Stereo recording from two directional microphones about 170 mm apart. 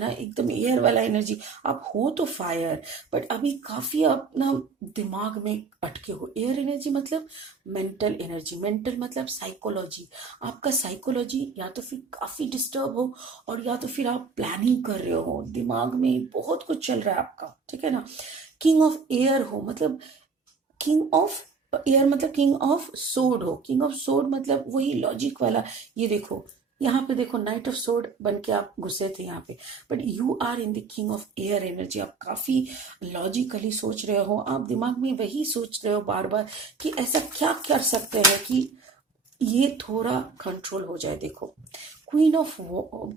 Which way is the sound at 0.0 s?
40° right (ahead or behind).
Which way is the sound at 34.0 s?
40° right (ahead or behind).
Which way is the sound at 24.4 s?
40° right (ahead or behind).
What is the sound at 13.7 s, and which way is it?
Speech, 40° right (ahead or behind).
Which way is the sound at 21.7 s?
45° right (ahead or behind).